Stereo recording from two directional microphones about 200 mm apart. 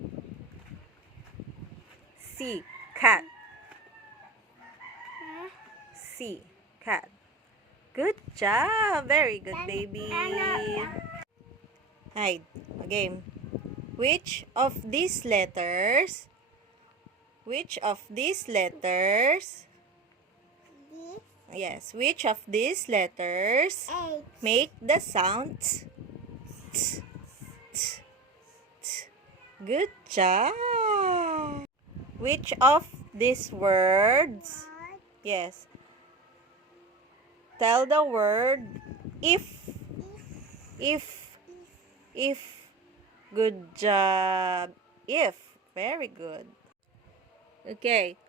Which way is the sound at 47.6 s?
30° right (ahead or behind).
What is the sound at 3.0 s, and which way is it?
Speech, centre (ahead or behind).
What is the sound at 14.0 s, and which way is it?
A woman's voice, 25° right (ahead or behind).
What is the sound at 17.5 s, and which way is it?
A woman's voice, 35° right (ahead or behind).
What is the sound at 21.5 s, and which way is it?
A woman's voice, 35° right (ahead or behind).